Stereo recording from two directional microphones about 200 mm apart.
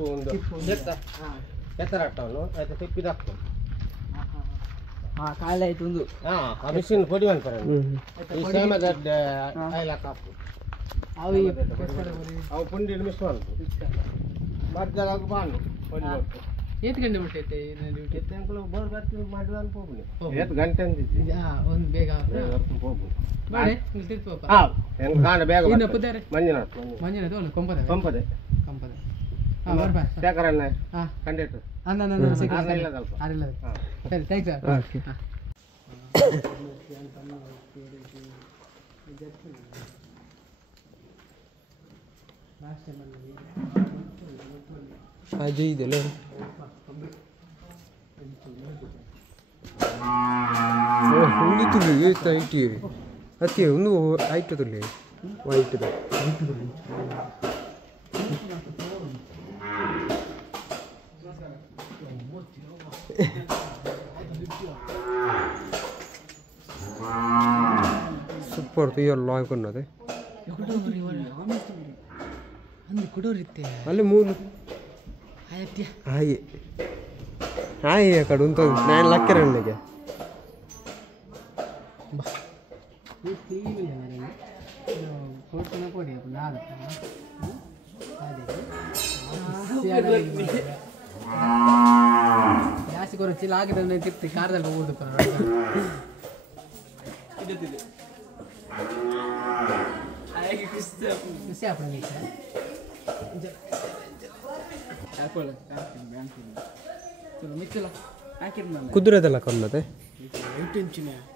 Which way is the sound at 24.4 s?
10° right (ahead or behind).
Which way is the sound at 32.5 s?
10° right (ahead or behind).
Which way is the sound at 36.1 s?
25° right (ahead or behind).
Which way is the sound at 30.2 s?
10° right (ahead or behind).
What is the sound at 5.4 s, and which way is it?
A man's voice, 30° left (ahead or behind).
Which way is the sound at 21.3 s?
70° right (ahead or behind).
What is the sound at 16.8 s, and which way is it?
Speech, 75° right (ahead or behind).